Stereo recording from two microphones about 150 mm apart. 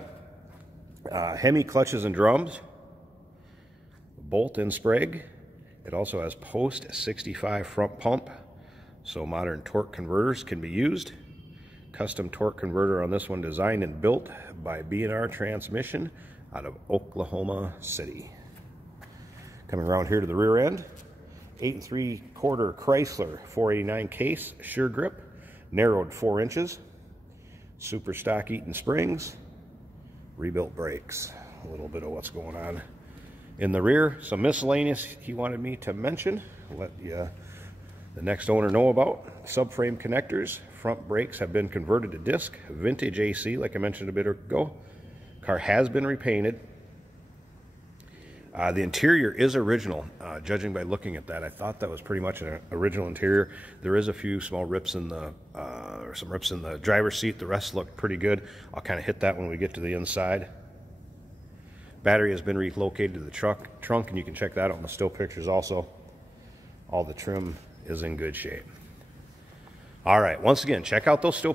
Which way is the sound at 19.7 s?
20° right (ahead or behind).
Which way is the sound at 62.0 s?
5° right (ahead or behind).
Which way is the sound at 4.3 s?
10° right (ahead or behind).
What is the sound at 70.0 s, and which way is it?
Speech, 5° right (ahead or behind).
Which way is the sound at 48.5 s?
5° right (ahead or behind).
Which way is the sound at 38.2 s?
10° right (ahead or behind).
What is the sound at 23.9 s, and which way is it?
Speech, 15° right (ahead or behind).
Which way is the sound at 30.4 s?
15° right (ahead or behind).